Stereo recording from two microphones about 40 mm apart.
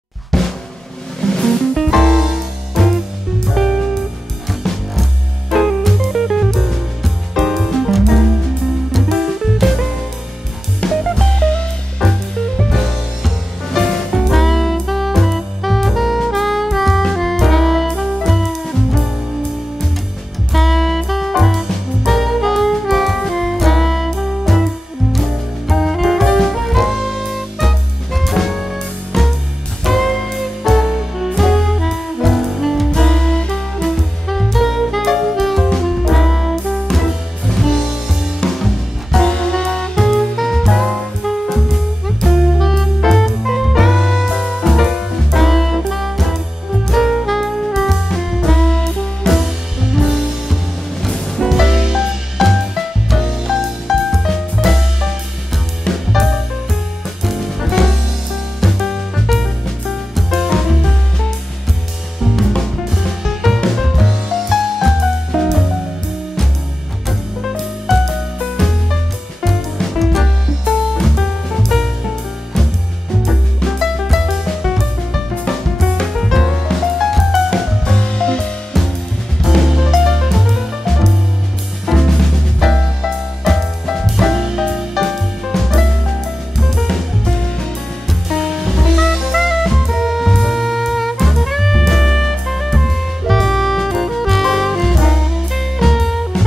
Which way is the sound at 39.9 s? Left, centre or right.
Centre.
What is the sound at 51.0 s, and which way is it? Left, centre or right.
Music, centre.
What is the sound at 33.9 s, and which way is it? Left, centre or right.
Music, centre.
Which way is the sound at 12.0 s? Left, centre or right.
Centre.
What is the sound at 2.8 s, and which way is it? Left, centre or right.
Music, centre.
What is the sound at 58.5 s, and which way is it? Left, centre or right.
Music, centre.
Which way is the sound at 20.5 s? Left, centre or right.
Centre.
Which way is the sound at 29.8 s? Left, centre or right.
Centre.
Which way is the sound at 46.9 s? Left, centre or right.
Centre.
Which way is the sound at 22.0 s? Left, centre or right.
Centre.